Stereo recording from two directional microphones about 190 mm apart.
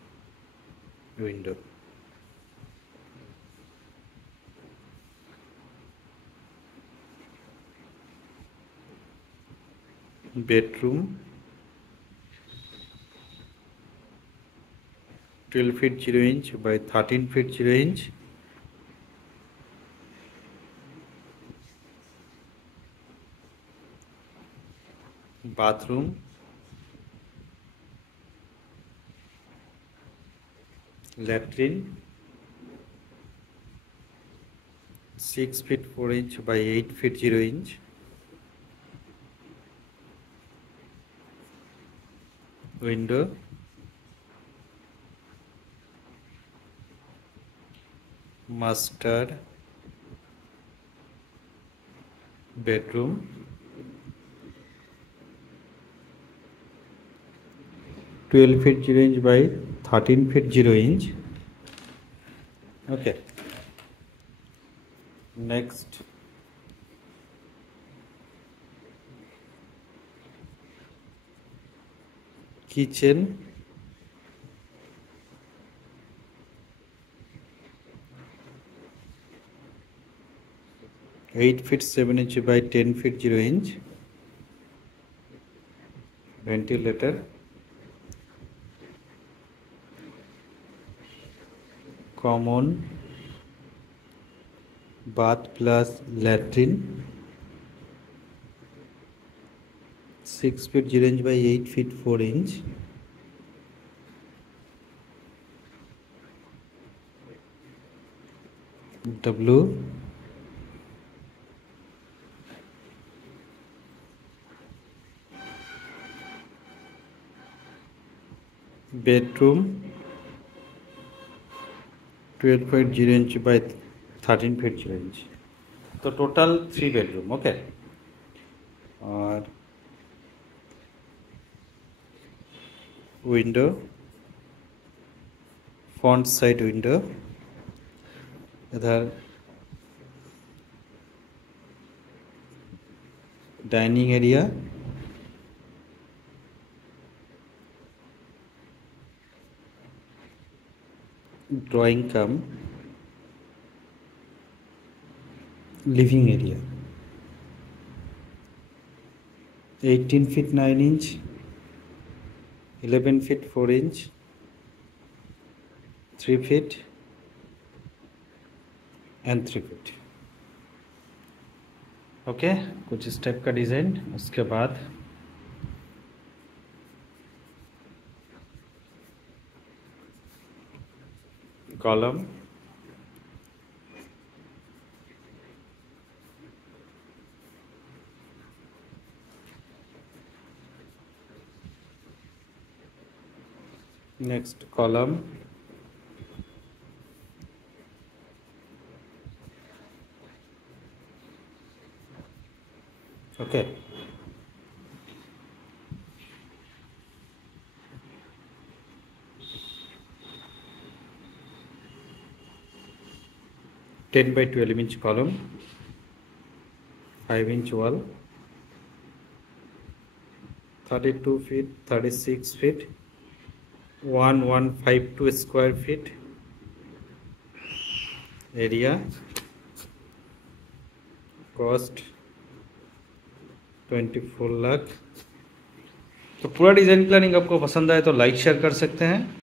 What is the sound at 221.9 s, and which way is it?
Speech, 40° left (ahead or behind).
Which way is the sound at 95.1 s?
30° left (ahead or behind).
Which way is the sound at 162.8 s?
30° left (ahead or behind).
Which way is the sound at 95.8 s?
30° left (ahead or behind).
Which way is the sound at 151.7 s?
30° left (ahead or behind).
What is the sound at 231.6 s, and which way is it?
Speech, 40° left (ahead or behind).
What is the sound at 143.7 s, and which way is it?
Speech, 30° left (ahead or behind).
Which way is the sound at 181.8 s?
10° left (ahead or behind).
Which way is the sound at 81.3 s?
35° left (ahead or behind).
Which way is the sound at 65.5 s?
15° left (ahead or behind).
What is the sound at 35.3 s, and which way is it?
Speech, 40° left (ahead or behind).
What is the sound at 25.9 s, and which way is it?
Speech, 40° left (ahead or behind).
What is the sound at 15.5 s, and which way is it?
Speech, 40° left (ahead or behind).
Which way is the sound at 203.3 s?
15° left (ahead or behind).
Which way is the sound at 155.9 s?
30° left (ahead or behind).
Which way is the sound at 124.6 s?
10° left (ahead or behind).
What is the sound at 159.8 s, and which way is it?
Speech, 30° left (ahead or behind).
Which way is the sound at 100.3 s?
30° left (ahead or behind).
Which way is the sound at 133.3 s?
40° left (ahead or behind).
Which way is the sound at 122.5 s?
45° left (ahead or behind).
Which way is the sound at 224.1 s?
40° left (ahead or behind).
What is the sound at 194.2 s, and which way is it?
Speech, 25° left (ahead or behind).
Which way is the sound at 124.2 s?
35° left (ahead or behind).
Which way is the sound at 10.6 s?
40° left (ahead or behind).